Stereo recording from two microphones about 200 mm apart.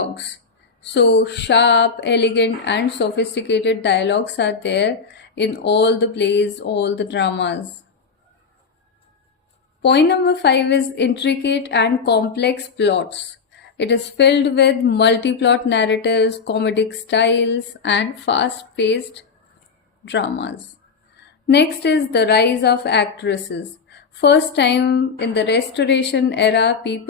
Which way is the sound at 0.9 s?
60° left (ahead or behind).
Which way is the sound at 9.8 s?
60° left (ahead or behind).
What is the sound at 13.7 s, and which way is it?
Speech, 60° left (ahead or behind).